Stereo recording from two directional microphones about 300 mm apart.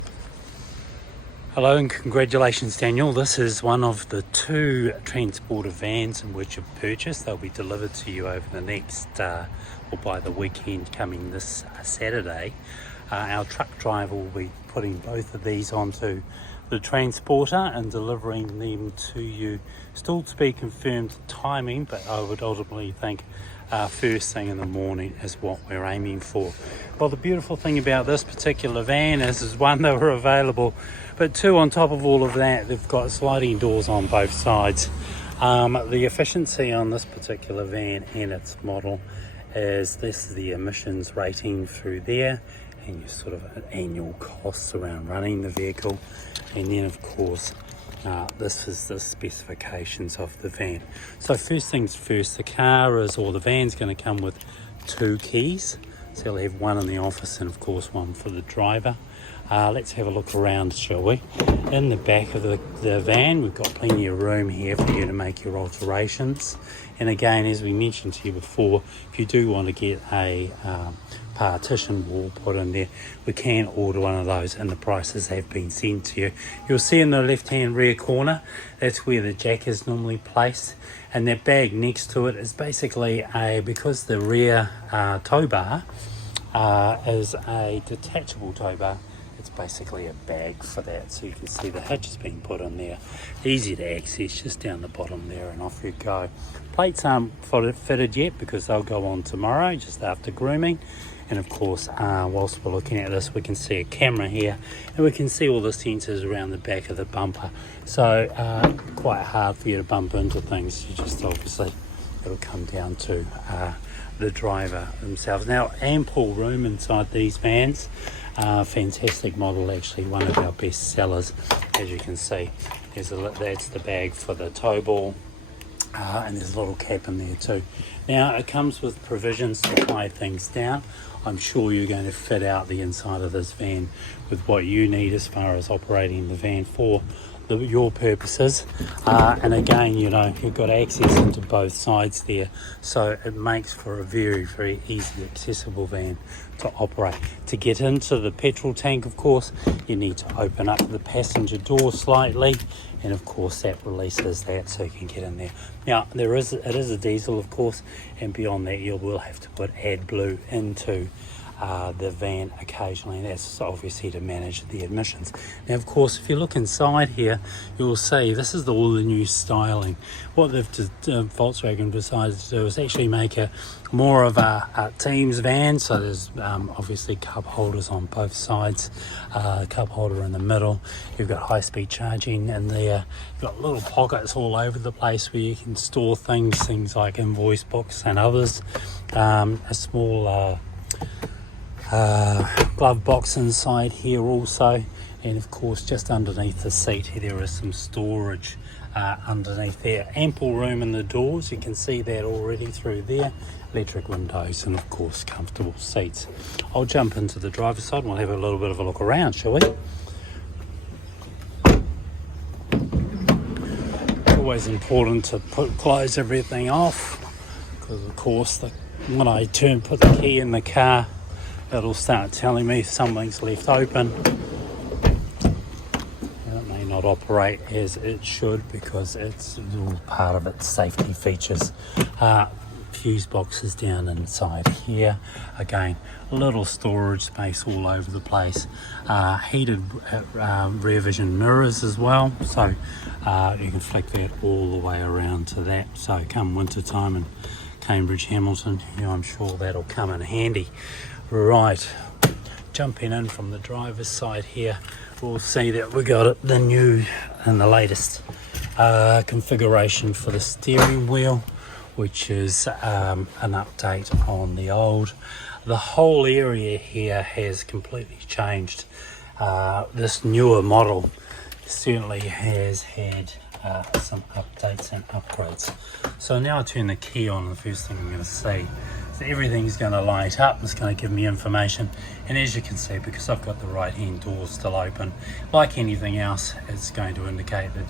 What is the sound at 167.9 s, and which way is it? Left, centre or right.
Speech, centre.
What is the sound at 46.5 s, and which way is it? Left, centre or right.
Speech, centre.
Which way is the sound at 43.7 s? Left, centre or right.
Centre.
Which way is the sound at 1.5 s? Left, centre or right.
Centre.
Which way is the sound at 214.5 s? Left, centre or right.
Centre.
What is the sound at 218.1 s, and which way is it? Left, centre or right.
Speech, centre.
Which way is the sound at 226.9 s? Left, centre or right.
Centre.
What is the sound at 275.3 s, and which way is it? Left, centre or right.
Speech, centre.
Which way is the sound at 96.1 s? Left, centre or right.
Centre.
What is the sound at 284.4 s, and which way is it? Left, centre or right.
Speech, centre.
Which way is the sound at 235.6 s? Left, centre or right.
Centre.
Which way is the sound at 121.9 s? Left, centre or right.
Centre.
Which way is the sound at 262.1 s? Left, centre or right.
Centre.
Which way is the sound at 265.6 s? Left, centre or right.
Centre.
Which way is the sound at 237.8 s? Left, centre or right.
Left.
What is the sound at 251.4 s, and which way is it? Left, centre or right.
Speech, centre.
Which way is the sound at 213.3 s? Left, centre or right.
Left.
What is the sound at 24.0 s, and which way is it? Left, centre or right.
Speech, centre.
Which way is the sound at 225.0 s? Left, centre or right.
Left.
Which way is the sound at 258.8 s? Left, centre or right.
Left.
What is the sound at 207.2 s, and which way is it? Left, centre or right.
Speech, centre.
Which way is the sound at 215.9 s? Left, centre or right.
Centre.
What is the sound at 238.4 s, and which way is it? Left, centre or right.
Speech, centre.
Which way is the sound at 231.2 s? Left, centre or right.
Centre.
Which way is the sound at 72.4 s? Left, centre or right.
Centre.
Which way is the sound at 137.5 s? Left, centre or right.
Centre.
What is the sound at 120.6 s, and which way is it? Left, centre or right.
Speech, centre.